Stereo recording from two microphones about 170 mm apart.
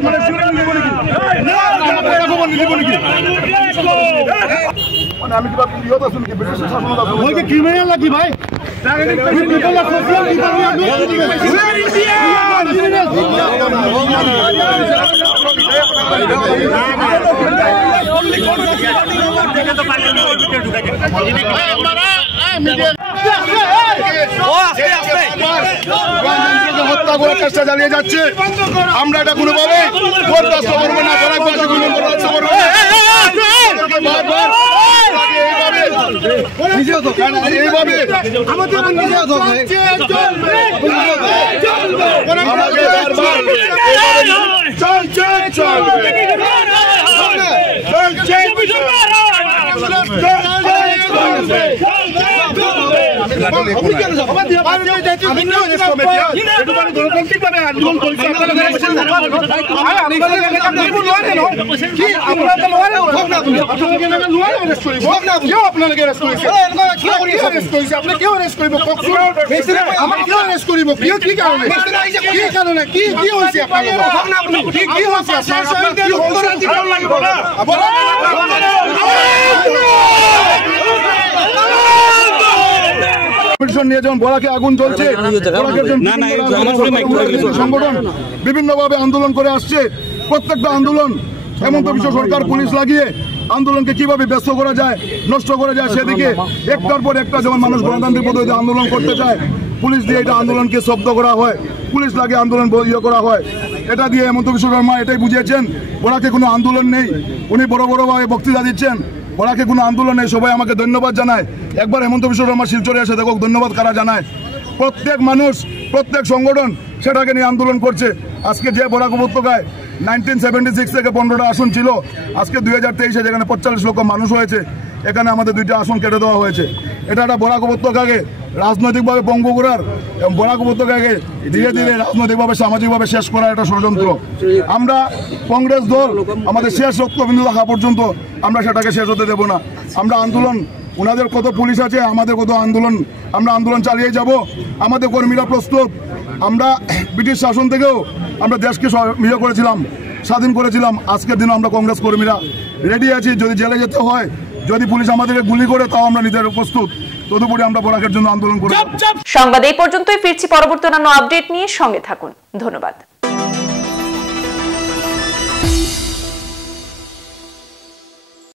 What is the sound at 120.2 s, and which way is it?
Speech, 20° left (ahead or behind).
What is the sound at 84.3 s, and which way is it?
Speech, 25° left (ahead or behind).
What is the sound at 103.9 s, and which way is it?
A man's voice, 15° left (ahead or behind).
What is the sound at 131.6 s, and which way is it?
A man's voice, 25° left (ahead or behind).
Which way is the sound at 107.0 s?
20° left (ahead or behind).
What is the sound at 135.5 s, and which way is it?
A man's voice, 25° left (ahead or behind).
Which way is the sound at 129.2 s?
25° left (ahead or behind).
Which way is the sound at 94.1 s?
20° left (ahead or behind).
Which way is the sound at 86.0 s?
40° left (ahead or behind).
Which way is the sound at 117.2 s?
15° left (ahead or behind).